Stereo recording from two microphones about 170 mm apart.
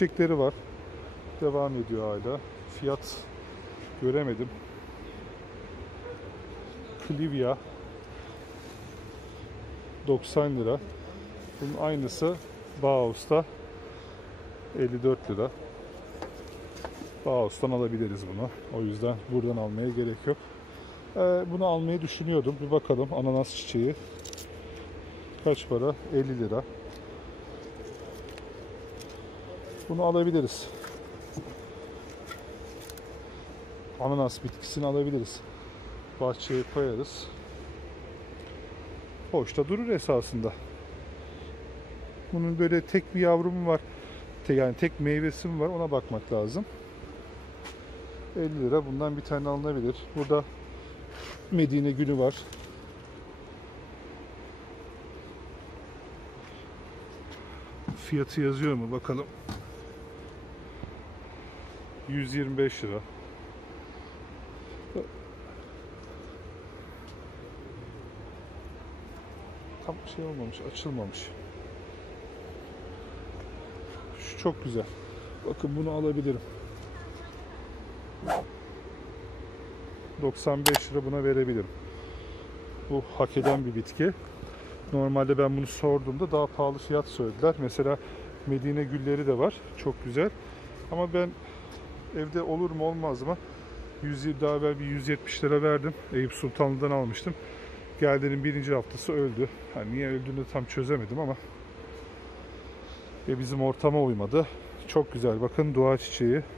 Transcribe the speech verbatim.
Çiçekleri var. Devam ediyor hala. Fiyat göremedim. Clivia doksan lira. Bunun aynısı Bauhaus'ta elli dört lira. Bauhaus'tan alabiliriz bunu. O yüzden buradan almaya gerek yok. Ee, bunu almayı düşünüyordum. Bir bakalım. Ananas çiçeği. Kaç para? elli lira. Bunu alabiliriz. Ananas bitkisini alabiliriz. Bahçeye koyarız. Hoş da durur esasında. Bunun böyle tek bir yavru mu var? Yani tek meyvesi mi var? Ona bakmak lazım. elli lira. Bundan bir tane alınabilir. Burada Medine gülü var. Fiyatı yazıyor mu? Bakalım. yüz yirmi beş lira. Tam şey olmamış, açılmamış. Şu çok güzel. Bakın bunu alabilirim. doksan beş lira buna verebilirim. Bu hak eden bir bitki. Normalde ben bunu sorduğumda daha pahalı fiyat söylediler. Mesela Medine gülleri de var. Çok güzel. Ama ben evde olur mu olmaz mı? yüz daha evvel bir yüz yetmiş lira verdim. Eyüp Sultanlı'dan almıştım. Geldiğinin birinci haftası öldü. Yani niye öldüğünü tam çözemedim ama ve bizim ortama uymadı. Çok güzel. Bakın dua çiçeği.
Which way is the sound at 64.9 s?
35° left (ahead or behind).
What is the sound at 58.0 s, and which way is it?
Speech, centre (ahead or behind).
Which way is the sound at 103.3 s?
10° left (ahead or behind).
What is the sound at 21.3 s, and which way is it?
Speech, 35° left (ahead or behind).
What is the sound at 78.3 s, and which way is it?
Dog, centre (ahead or behind).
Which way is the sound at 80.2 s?
15° left (ahead or behind).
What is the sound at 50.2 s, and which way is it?
Speech, 15° left (ahead or behind).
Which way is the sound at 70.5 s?
35° left (ahead or behind).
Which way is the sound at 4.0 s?
15° left (ahead or behind).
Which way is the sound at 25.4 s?
40° left (ahead or behind).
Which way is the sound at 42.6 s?
20° left (ahead or behind).